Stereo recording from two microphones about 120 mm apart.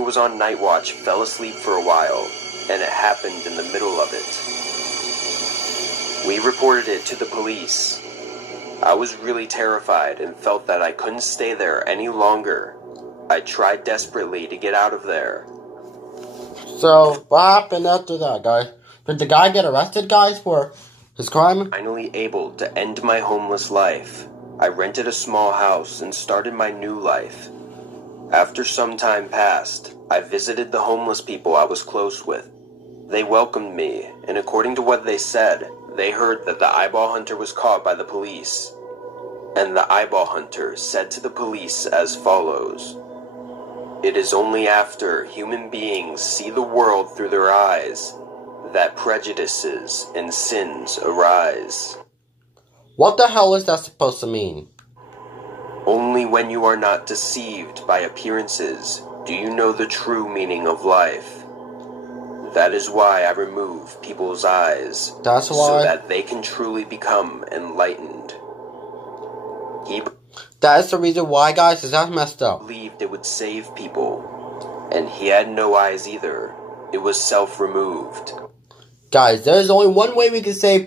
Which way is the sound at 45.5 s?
20° right (ahead or behind).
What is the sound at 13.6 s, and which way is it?
Speech, 55° right (ahead or behind).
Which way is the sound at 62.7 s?
60° right (ahead or behind).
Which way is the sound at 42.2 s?
75° right (ahead or behind).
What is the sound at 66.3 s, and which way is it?
Speech, 60° right (ahead or behind).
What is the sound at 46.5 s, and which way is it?
A man's voice, 50° right (ahead or behind).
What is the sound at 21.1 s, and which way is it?
Speech, 10° left (ahead or behind).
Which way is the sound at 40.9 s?
60° right (ahead or behind).